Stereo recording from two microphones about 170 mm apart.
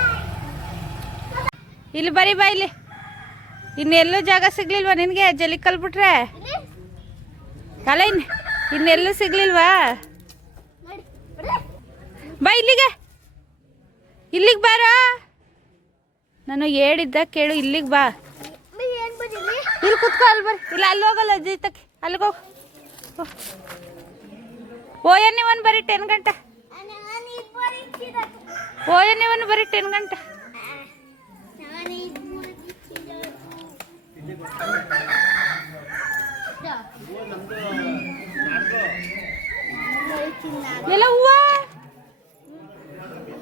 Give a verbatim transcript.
ಇಲ್ಲಿ ಬರೀ ಬಾ ಇಲ್ಲಿ. ಇನ್ನೆಲ್ಲೂ ಜಾಗ ಸಿಗ್ಲಿಲ್ವಾ ನಿನಗೆ ಜಲ್ಲಿ ಕಲ್ಬಿಟ್ರೆ? ಅಲ್ಲ ಇನ್ನು ಇನ್ನೆಲ್ಲೂ ಸಿಗ್ಲಿಲ್ವಾ? ಬಾ ಇಲ್ಲಿಗೆ, ಇಲ್ಲಿಗೆ ಬಾರ. ನಾನು ಹೇಳಿದ್ದ ಕೇಳು, ಇಲ್ಲಿಗೆ ಬಾ. ಇಲ್ಲಿ ಕುತ್ಕೋ, ಅಲ್ಲಿ ಬರ್ರಿ. ಇಲ್ಲ ಅಲ್ಲಿ ಹೋಗಲ್ಲ ಅಜ್ಜಿ ತಕ್ಕೆ, ಅಲ್ಲಿಗೆ ಹೋಗು. ಓಯ ನೀವನ್ ಬರೀ ಟೆನ್ ಗಂಟೆ ಓಯ ನೀವನ್ ಬರೀ ಟೆನ್ ಗಂಟೆ ಎಲ್ಲ ಹೂವ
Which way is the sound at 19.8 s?
15° right (ahead or behind).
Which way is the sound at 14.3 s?
5° left (ahead or behind).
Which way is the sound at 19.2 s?
20° left (ahead or behind).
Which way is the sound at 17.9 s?
Centre (ahead or behind).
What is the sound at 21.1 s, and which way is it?
Speech, 40° right (ahead or behind).